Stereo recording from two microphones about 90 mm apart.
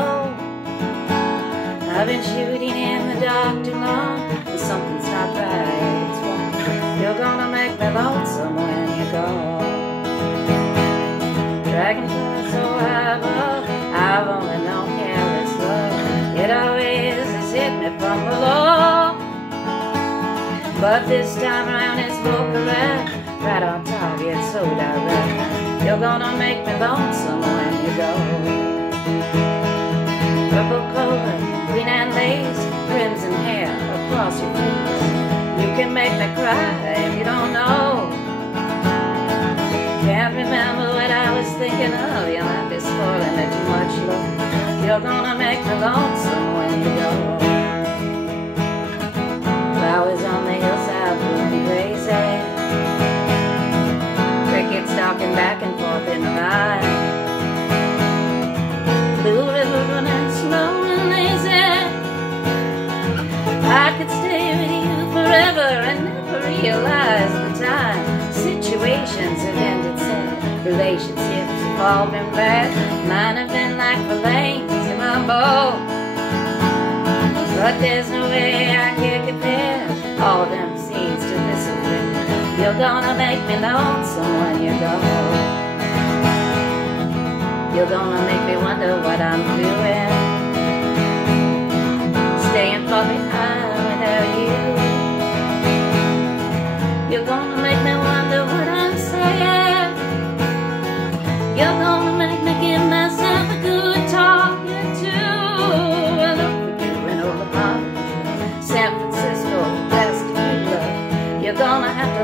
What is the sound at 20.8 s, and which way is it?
Music, centre (ahead or behind).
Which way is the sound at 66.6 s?
10° left (ahead or behind).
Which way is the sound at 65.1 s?
5° left (ahead or behind).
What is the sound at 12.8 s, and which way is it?
Music, 10° left (ahead or behind).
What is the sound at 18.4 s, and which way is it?
Music, 5° left (ahead or behind).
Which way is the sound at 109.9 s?
10° left (ahead or behind).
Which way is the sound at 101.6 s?
10° left (ahead or behind).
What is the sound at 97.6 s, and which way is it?
Music, 10° left (ahead or behind).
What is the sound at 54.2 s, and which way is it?
Music, 10° left (ahead or behind).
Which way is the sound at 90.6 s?
15° left (ahead or behind).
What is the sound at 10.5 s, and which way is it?
Music, 5° left (ahead or behind).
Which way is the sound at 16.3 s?
10° left (ahead or behind).